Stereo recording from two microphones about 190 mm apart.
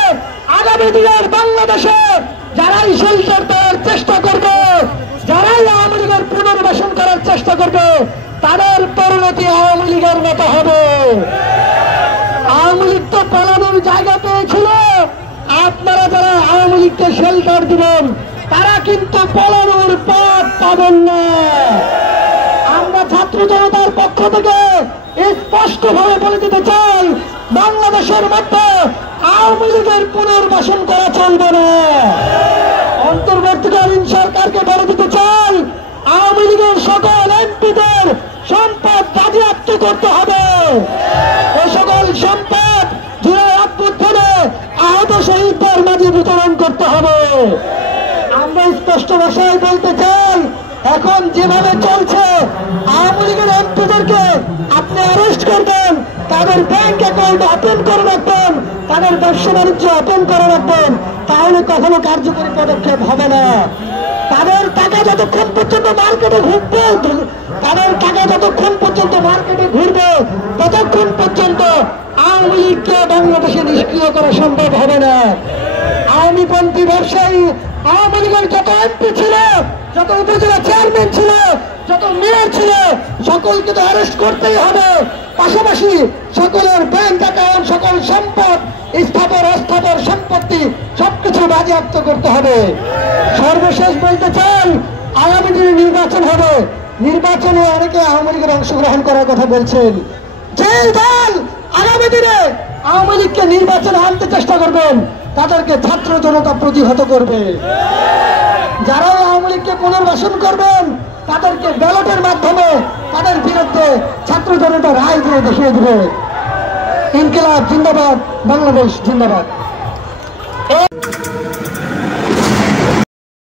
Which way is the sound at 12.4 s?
30° right (ahead or behind).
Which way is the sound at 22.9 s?
30° right (ahead or behind).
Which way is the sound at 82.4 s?
30° right (ahead or behind).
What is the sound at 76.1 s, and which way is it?
A man's voice, 30° right (ahead or behind).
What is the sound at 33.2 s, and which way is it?
Speech, 30° right (ahead or behind).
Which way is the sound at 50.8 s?
35° right (ahead or behind).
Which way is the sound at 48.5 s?
35° right (ahead or behind).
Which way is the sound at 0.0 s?
35° right (ahead or behind).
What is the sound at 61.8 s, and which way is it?
A man's voice, 35° right (ahead or behind).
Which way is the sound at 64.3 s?
35° right (ahead or behind).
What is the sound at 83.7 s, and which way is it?
A man's voice, 35° right (ahead or behind).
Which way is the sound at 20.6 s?
30° right (ahead or behind).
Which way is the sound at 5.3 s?
30° right (ahead or behind).